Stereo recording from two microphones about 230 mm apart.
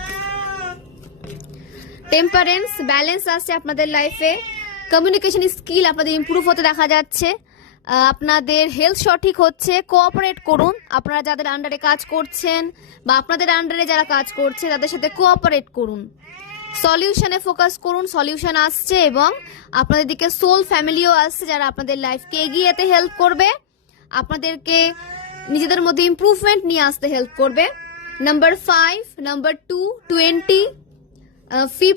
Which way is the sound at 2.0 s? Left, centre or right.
Left.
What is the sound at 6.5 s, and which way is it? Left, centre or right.
Speech, left.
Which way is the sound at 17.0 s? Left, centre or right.
Left.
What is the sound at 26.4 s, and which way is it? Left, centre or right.
A woman's voice, left.